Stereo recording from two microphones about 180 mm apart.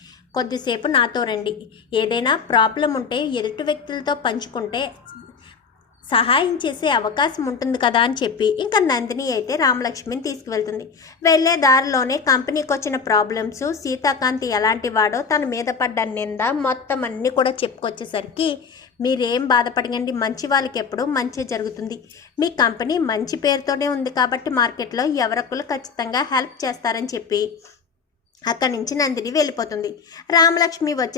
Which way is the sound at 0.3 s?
20° left (ahead or behind).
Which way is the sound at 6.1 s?
30° left (ahead or behind).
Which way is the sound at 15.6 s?
15° left (ahead or behind).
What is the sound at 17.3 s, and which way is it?
A woman's voice, 30° left (ahead or behind).